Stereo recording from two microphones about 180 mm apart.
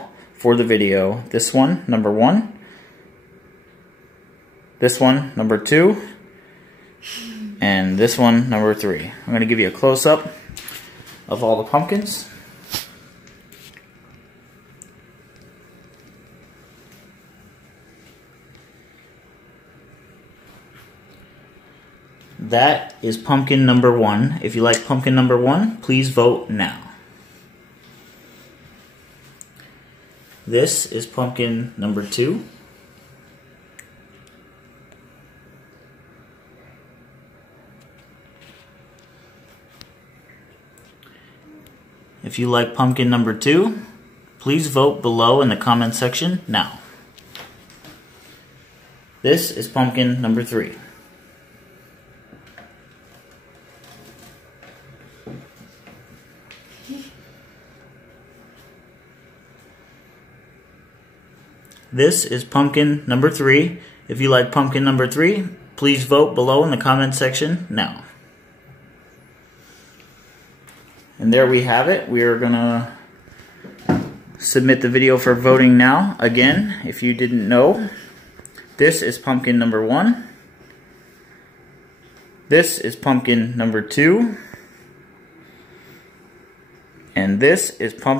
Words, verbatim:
for the video. This one, number one. This one, number two. And this one, number three. I'm going to give you a close-up of all the pumpkins. That is pumpkin number one. If you like pumpkin number one, please vote now. This is pumpkin number two. If you like pumpkin number two, please vote below in the comment section now. This is pumpkin number three. This is pumpkin number three. If you like pumpkin number three, please vote below in the comment section now. And there we have it. We are gonna submit the video for voting now. Again, if you didn't know, this is pumpkin number one. This is pumpkin number two. And this is pumpkin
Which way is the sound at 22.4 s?
20° left (ahead or behind).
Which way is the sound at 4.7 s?
15° left (ahead or behind).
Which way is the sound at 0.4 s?
15° left (ahead or behind).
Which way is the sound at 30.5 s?
20° left (ahead or behind).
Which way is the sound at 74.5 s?
15° left (ahead or behind).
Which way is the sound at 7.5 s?
10° left (ahead or behind).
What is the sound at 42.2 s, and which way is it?
Speech, 10° left (ahead or behind).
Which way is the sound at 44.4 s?
10° left (ahead or behind).